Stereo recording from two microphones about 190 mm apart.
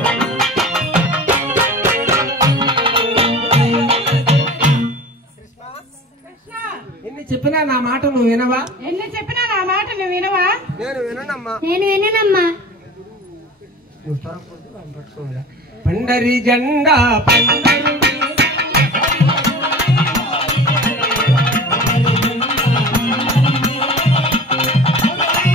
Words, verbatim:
ఎన్ని చెప్పినా నా మాట నువ్వు వినవా? ఎన్ని చెప్పినా నా మాట నువ్వు వినవా? నేను విననమ్మా. నేను విననమ్మా. పండరి జెండా పండరి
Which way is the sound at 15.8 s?
50° right (ahead or behind).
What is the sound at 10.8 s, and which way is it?
Speech, 5° right (ahead or behind).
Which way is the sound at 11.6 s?
50° right (ahead or behind).